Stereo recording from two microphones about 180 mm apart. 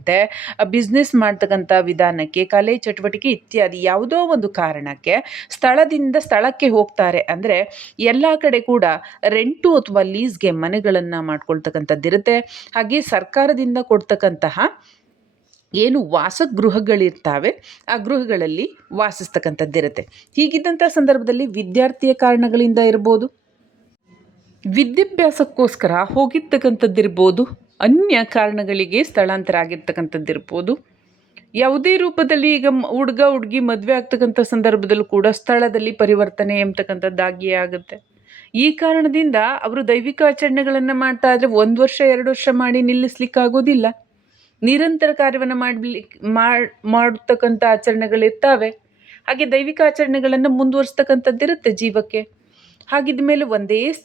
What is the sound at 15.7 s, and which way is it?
Speech, 15° right (ahead or behind).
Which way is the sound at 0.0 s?
10° right (ahead or behind).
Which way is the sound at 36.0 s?
10° right (ahead or behind).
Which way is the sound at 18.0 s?
15° right (ahead or behind).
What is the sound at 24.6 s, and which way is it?
Speech, 20° right (ahead or behind).